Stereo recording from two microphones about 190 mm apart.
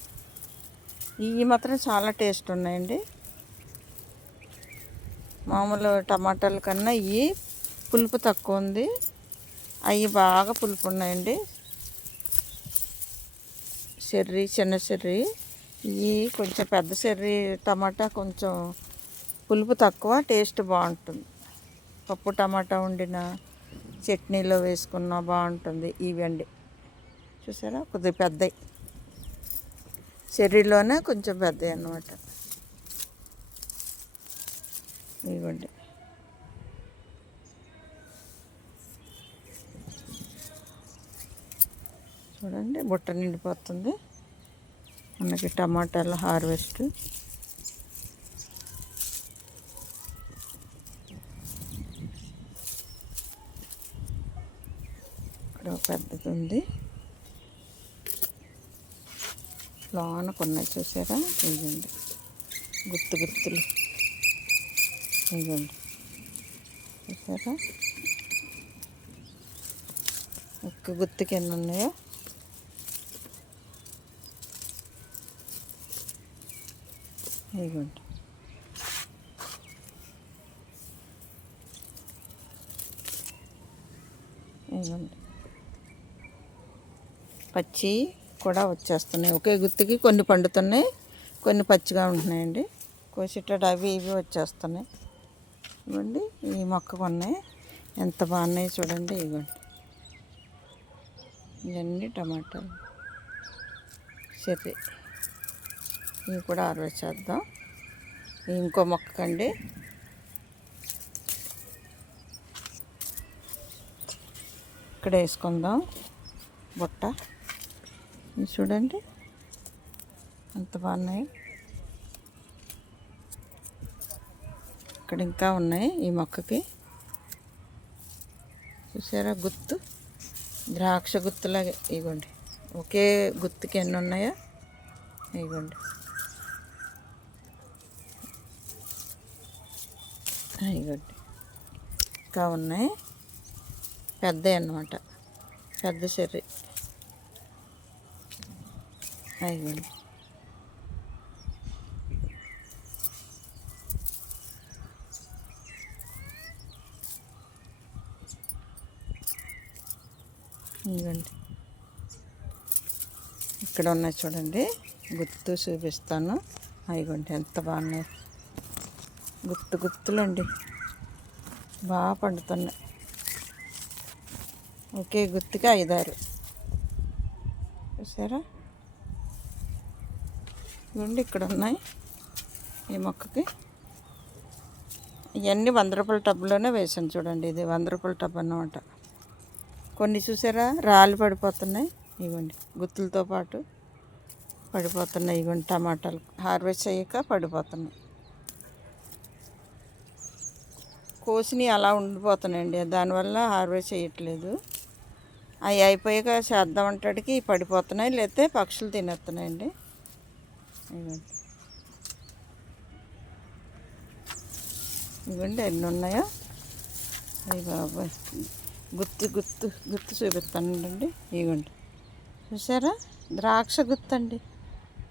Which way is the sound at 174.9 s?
10° right (ahead or behind).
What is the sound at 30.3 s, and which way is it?
Speech, 15° left (ahead or behind).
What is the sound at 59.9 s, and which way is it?
Speech, 10° right (ahead or behind).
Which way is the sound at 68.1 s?
5° right (ahead or behind).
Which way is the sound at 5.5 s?
Centre (ahead or behind).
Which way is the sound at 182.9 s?
Centre (ahead or behind).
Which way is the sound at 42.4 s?
Centre (ahead or behind).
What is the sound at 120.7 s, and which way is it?
Speech, 15° right (ahead or behind).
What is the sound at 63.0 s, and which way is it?
Speech, 5° right (ahead or behind).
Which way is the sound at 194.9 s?
Centre (ahead or behind).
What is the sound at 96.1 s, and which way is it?
Speech, 20° left (ahead or behind).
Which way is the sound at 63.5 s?
60° right (ahead or behind).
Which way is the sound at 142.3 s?
15° left (ahead or behind).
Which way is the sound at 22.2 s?
10° left (ahead or behind).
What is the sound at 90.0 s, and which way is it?
Speech, 25° left (ahead or behind).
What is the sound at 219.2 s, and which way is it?
Speech, 5° right (ahead or behind).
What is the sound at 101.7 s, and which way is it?
A woman's voice, centre (ahead or behind).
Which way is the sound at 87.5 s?
5° left (ahead or behind).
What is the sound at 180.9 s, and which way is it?
Speech, 5° left (ahead or behind).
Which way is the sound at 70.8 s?
Centre (ahead or behind).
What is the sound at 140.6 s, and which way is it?
A woman's voice, 5° left (ahead or behind).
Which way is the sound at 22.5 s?
10° left (ahead or behind).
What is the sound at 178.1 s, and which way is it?
Speech, 30° left (ahead or behind).